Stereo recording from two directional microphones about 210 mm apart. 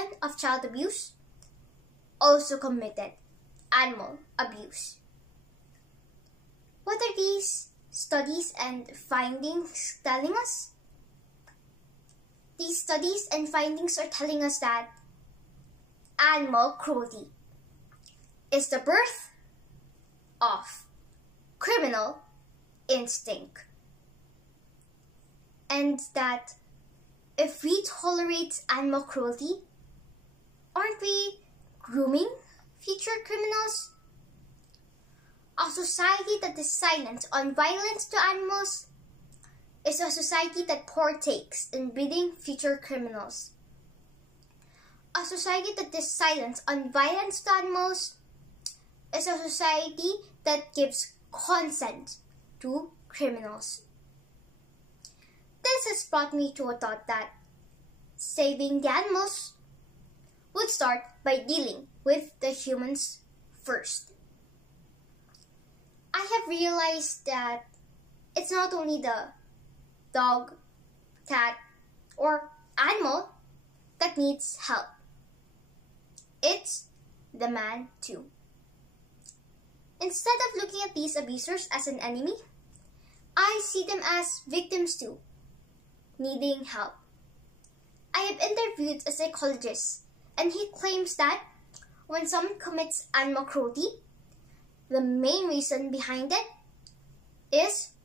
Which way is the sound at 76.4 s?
Centre (ahead or behind).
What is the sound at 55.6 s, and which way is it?
A woman's voice, centre (ahead or behind).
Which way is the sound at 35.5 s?
Centre (ahead or behind).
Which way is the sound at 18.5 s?
5° right (ahead or behind).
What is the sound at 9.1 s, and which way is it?
A woman's voice, centre (ahead or behind).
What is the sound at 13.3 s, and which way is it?
A woman's voice, 5° right (ahead or behind).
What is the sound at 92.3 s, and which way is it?
A woman's voice, 10° right (ahead or behind).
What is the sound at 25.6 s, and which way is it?
A woman's voice, centre (ahead or behind).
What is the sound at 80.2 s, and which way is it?
A child's voice, centre (ahead or behind).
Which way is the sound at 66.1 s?
Centre (ahead or behind).